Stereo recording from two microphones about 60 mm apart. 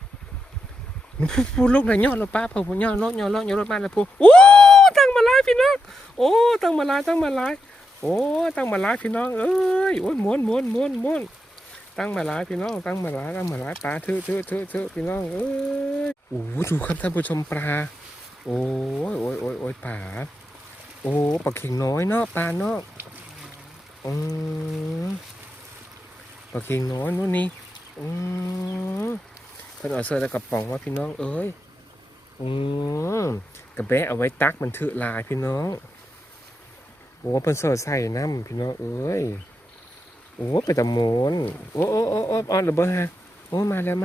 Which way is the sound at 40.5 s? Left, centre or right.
Left.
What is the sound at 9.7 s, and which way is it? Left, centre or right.
Speech, centre.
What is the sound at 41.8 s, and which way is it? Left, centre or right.
Speech, left.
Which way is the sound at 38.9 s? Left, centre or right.
Left.